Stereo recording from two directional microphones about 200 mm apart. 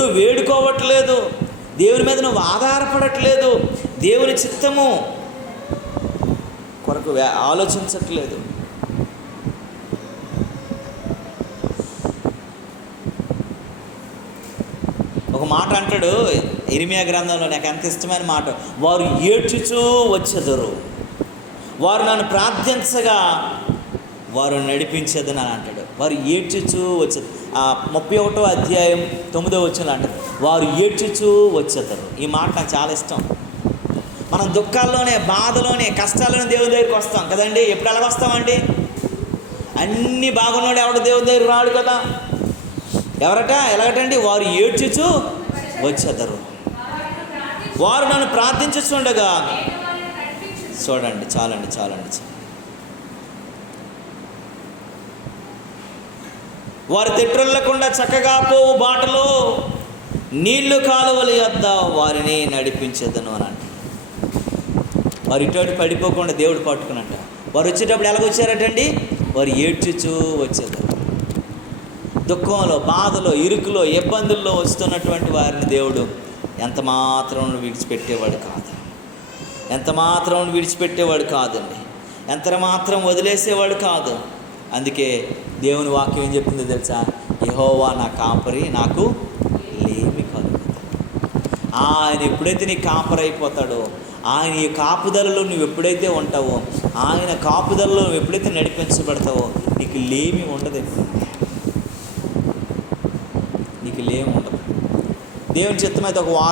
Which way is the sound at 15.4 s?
30° left (ahead or behind).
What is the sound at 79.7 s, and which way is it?
A man's voice, 30° left (ahead or behind).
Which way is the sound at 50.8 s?
35° left (ahead or behind).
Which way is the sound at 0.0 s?
30° left (ahead or behind).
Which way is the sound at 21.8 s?
25° left (ahead or behind).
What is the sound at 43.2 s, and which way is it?
A man's voice, 30° left (ahead or behind).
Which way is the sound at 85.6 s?
30° left (ahead or behind).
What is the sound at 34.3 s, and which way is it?
Speech, 30° left (ahead or behind).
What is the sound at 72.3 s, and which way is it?
A man's voice, 30° left (ahead or behind).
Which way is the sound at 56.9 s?
30° left (ahead or behind).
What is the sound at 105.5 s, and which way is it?
A man's voice, 20° left (ahead or behind).